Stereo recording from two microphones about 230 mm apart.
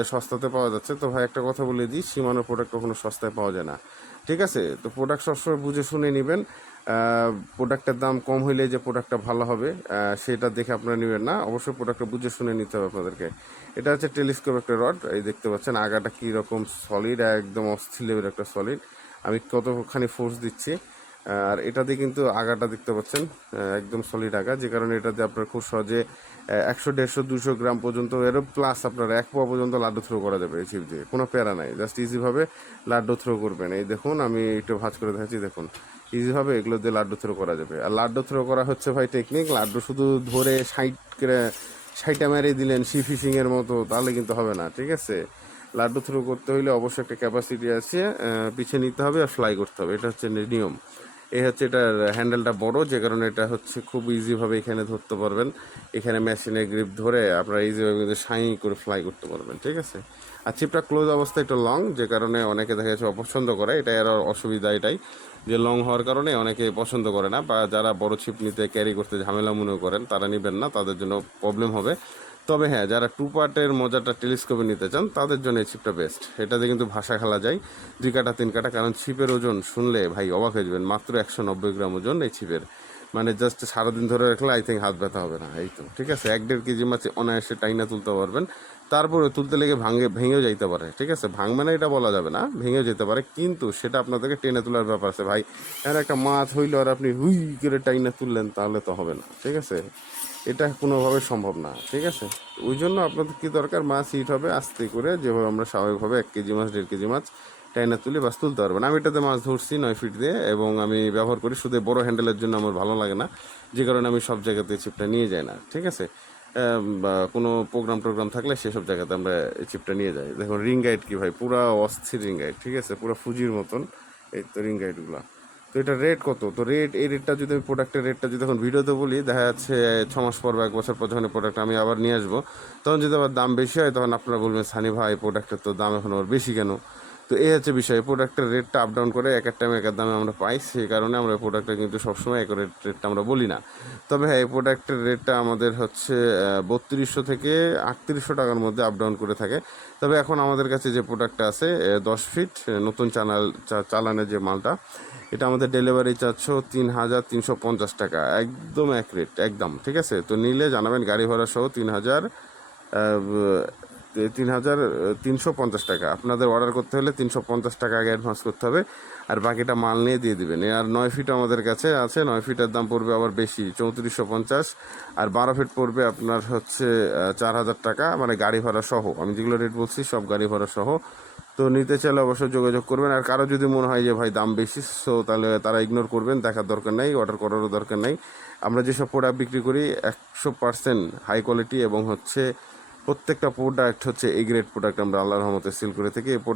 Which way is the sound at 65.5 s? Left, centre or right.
Right.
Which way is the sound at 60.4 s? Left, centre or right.
Centre.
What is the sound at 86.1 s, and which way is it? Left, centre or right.
A man's voice, centre.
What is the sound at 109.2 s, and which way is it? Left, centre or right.
Speech, centre.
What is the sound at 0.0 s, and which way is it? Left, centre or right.
Speech, centre.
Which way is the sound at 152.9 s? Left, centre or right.
Centre.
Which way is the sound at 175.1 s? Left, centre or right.
Centre.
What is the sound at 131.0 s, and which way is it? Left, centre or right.
Speech, centre.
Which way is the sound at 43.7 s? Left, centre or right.
Centre.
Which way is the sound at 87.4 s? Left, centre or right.
Centre.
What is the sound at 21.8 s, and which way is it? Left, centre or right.
Speech, centre.